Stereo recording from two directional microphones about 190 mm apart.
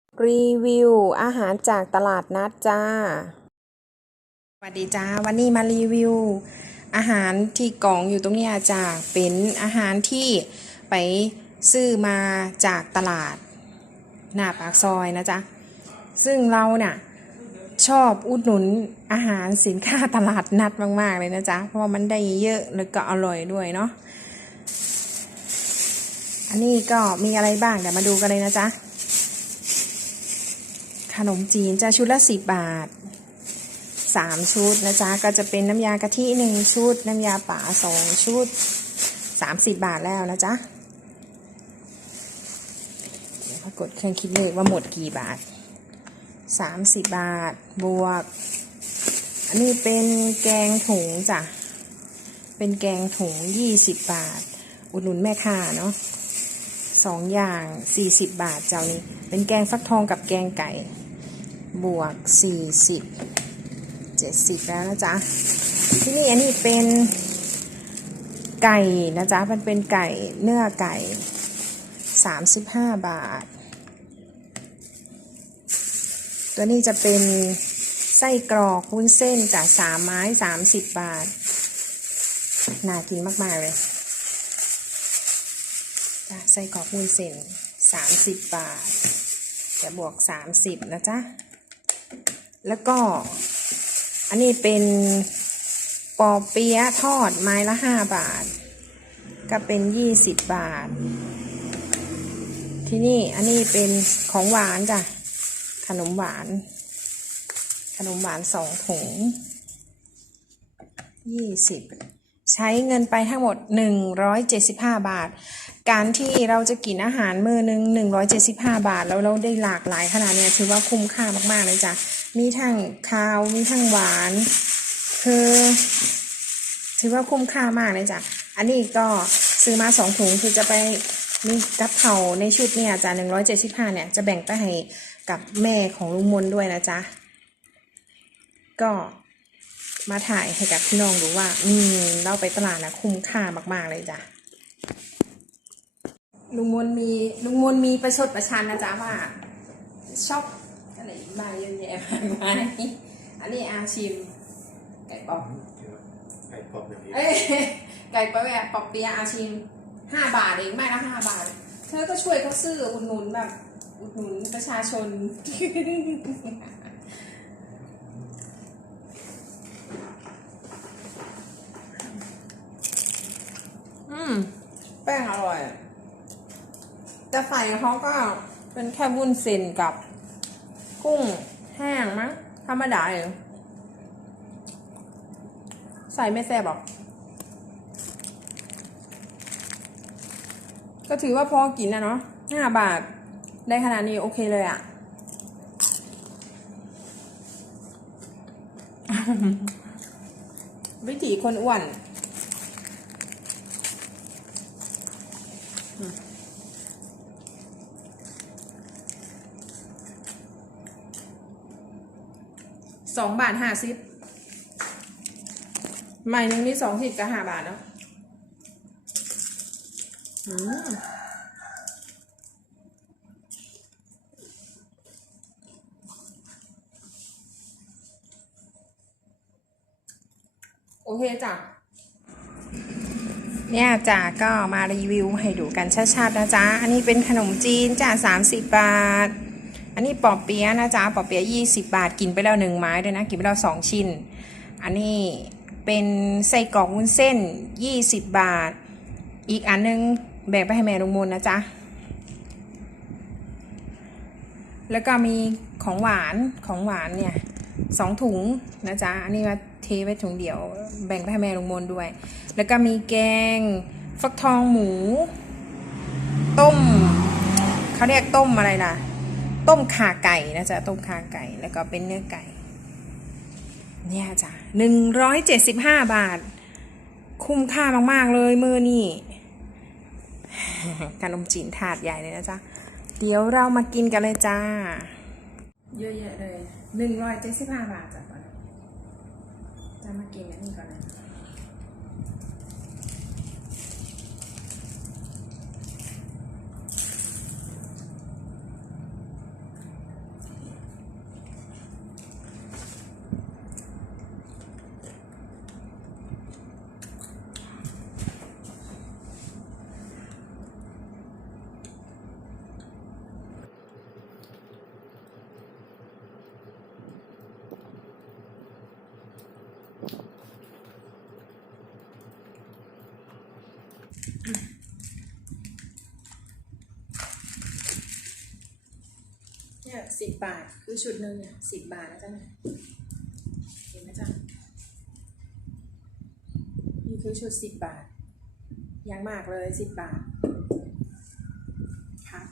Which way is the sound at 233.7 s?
Centre (ahead or behind).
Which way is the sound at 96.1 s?
Centre (ahead or behind).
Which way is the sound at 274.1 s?
10° left (ahead or behind).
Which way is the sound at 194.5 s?
5° left (ahead or behind).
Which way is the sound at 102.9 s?
10° right (ahead or behind).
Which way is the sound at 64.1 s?
15° right (ahead or behind).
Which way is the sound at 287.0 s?
10° right (ahead or behind).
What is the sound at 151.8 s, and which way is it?
A woman's voice, 25° left (ahead or behind).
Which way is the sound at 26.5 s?
10° right (ahead or behind).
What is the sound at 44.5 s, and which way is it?
Speech, 10° right (ahead or behind).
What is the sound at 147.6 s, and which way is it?
A woman's voice, 15° left (ahead or behind).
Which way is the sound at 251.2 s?
Centre (ahead or behind).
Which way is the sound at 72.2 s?
15° right (ahead or behind).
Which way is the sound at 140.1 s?
Centre (ahead or behind).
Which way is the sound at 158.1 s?
25° left (ahead or behind).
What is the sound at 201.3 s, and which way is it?
A woman's voice, 20° left (ahead or behind).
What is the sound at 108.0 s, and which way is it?
Speech, centre (ahead or behind).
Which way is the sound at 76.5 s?
15° right (ahead or behind).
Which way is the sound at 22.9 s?
5° right (ahead or behind).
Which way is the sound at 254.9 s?
5° left (ahead or behind).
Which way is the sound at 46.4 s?
15° right (ahead or behind).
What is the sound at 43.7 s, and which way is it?
Speech, 25° right (ahead or behind).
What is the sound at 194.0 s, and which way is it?
A woman's voice, 10° right (ahead or behind).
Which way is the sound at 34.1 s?
10° right (ahead or behind).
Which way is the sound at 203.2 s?
55° left (ahead or behind).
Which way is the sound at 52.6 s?
5° right (ahead or behind).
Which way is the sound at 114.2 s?
Centre (ahead or behind).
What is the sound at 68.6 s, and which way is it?
A woman's voice, 10° right (ahead or behind).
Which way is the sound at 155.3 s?
25° left (ahead or behind).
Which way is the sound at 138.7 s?
10° right (ahead or behind).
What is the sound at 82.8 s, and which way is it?
A woman's voice, 15° right (ahead or behind).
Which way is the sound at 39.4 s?
10° right (ahead or behind).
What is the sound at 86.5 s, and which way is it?
Speech, centre (ahead or behind).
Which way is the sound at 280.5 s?
Centre (ahead or behind).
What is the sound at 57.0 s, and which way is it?
A woman's voice, 10° right (ahead or behind).